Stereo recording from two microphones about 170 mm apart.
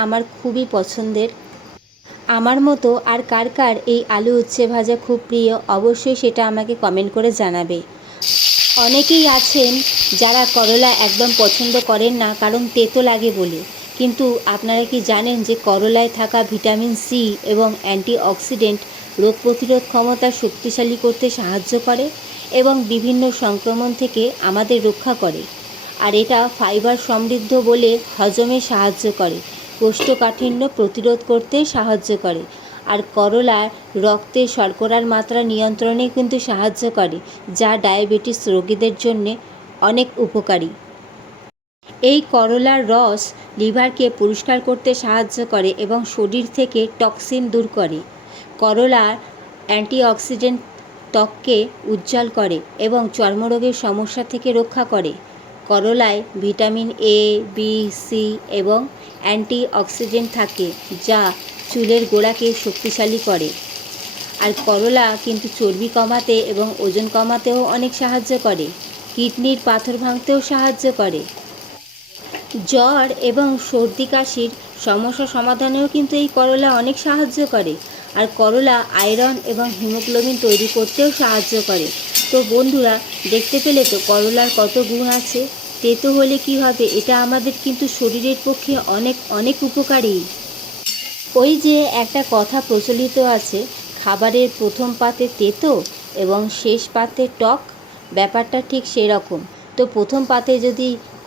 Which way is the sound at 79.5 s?
65° right (ahead or behind).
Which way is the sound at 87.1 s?
40° right (ahead or behind).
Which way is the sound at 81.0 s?
45° right (ahead or behind).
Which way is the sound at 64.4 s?
45° right (ahead or behind).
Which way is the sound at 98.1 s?
30° right (ahead or behind).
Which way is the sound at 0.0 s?
25° right (ahead or behind).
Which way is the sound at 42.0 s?
35° right (ahead or behind).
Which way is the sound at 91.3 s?
30° right (ahead or behind).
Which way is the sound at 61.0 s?
35° right (ahead or behind).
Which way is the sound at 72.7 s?
35° right (ahead or behind).